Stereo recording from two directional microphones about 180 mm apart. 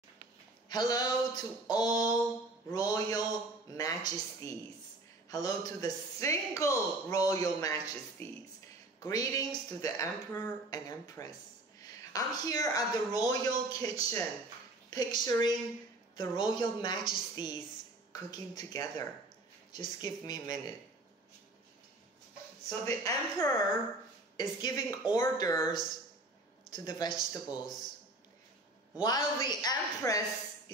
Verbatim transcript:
Hello to all royal majesties. Hello to the single royal majesties. Greetings to the Emperor and Empress. I'm here at the royal kitchen, picturing the royal majesties cooking together. Just give me a minute. So the Emperor is giving orders to the vegetables, while the Empress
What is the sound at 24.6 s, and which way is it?
A woman's voice, 20° left (ahead or behind).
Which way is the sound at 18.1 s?
20° left (ahead or behind).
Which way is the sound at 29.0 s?
25° left (ahead or behind).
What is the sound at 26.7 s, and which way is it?
A woman's voice, 25° left (ahead or behind).